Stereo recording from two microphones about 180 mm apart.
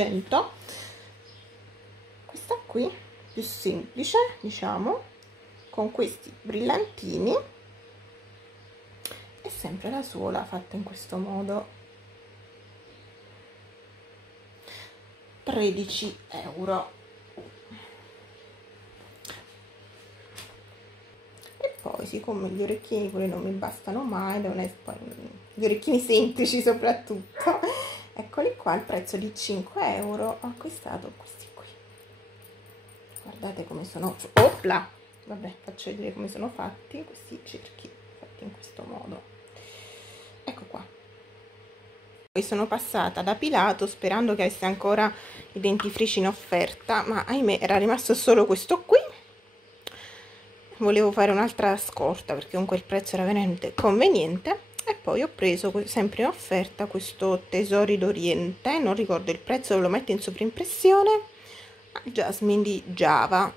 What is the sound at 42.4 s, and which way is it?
A woman's voice, centre (ahead or behind).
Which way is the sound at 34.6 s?
5° left (ahead or behind).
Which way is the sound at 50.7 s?
5° left (ahead or behind).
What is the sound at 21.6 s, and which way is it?
A woman's voice, 20° left (ahead or behind).